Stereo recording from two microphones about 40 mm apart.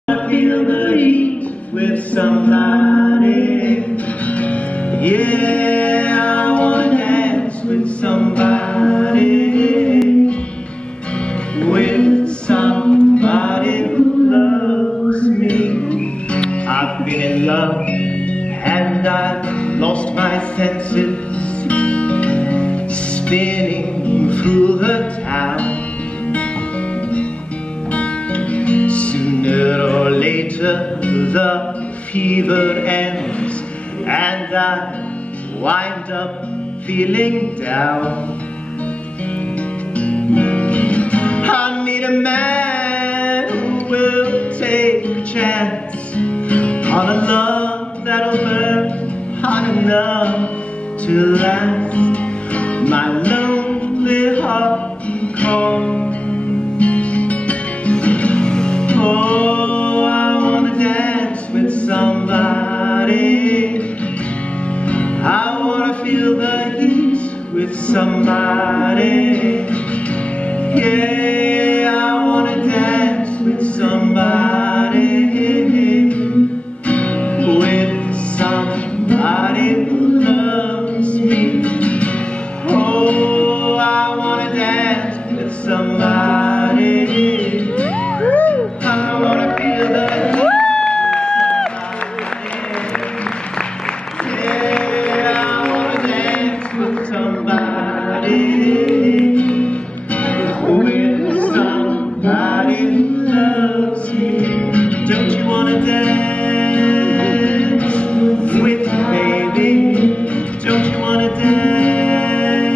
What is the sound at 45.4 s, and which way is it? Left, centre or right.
Speech, left.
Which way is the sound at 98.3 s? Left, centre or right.
Left.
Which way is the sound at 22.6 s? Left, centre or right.
Left.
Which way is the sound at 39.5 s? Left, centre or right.
Left.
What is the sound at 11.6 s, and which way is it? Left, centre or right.
Music, left.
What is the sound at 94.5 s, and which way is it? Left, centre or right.
Music, left.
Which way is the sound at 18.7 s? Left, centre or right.
Left.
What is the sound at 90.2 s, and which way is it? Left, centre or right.
Crowd, left.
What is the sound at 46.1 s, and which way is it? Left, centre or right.
Music, left.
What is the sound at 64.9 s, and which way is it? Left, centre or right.
Music, left.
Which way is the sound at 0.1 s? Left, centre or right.
Left.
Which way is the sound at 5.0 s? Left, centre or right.
Left.